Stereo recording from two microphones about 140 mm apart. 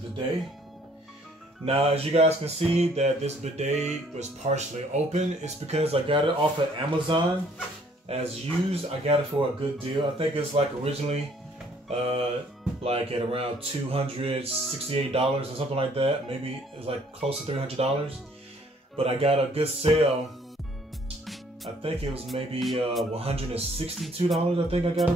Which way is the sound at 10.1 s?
45° right (ahead or behind).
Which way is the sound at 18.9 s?
45° right (ahead or behind).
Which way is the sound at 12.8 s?
45° right (ahead or behind).